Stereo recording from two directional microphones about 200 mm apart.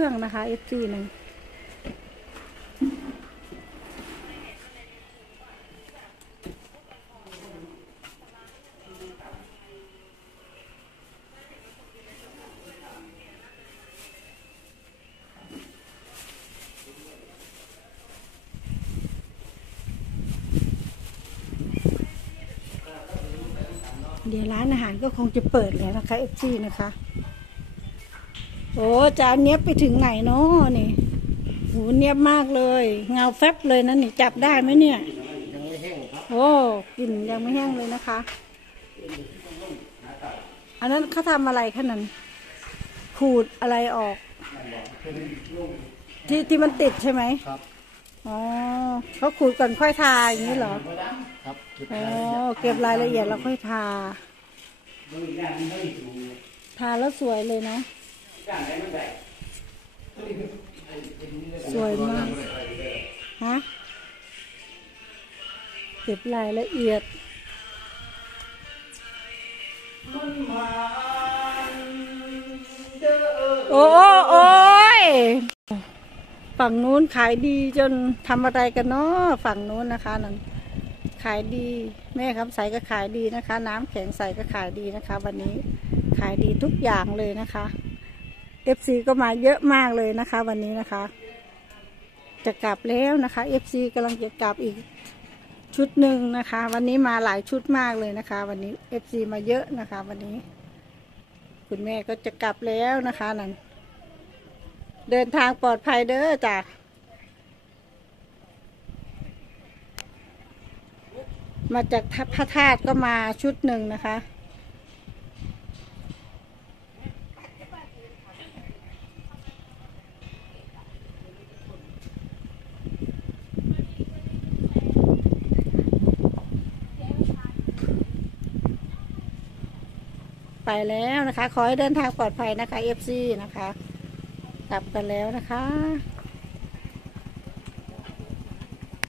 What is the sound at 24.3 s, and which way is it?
A woman's voice, 35° left (ahead or behind).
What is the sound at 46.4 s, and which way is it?
Speech, 10° left (ahead or behind).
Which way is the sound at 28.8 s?
30° left (ahead or behind).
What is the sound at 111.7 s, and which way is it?
Speech, 5° right (ahead or behind).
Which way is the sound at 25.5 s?
15° left (ahead or behind).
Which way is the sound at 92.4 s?
10° right (ahead or behind).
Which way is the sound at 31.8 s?
30° left (ahead or behind).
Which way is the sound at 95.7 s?
15° left (ahead or behind).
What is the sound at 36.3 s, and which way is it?
Speech, 25° left (ahead or behind).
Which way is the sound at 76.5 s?
Centre (ahead or behind).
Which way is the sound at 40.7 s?
15° left (ahead or behind).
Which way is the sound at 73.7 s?
Centre (ahead or behind).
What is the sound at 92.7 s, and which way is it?
Speech, 5° left (ahead or behind).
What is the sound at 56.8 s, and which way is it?
Speech, 20° left (ahead or behind).